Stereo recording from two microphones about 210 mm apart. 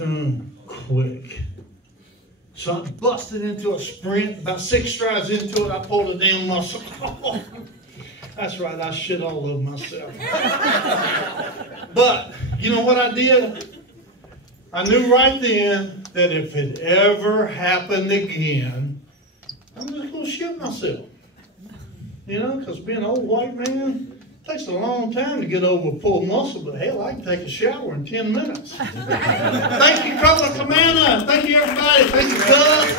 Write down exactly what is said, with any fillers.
Boom, quick. So I busted into a sprint. About six strides into it, I pulled a damn muscle. That's right, I shit all over myself. But you know what I did? I knew right then that if it ever happened again, I'm just going to shit myself. You know, because being an old white man, it takes a long time to get over a full muscle, but hell, I can take a shower in ten minutes. Thank you, Company Commander. Thank you, everybody. Thank you, Doug.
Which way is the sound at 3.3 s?
10° left (ahead or behind).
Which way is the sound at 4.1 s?
65° left (ahead or behind).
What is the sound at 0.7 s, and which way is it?
Speech, 55° left (ahead or behind).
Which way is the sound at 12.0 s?
65° left (ahead or behind).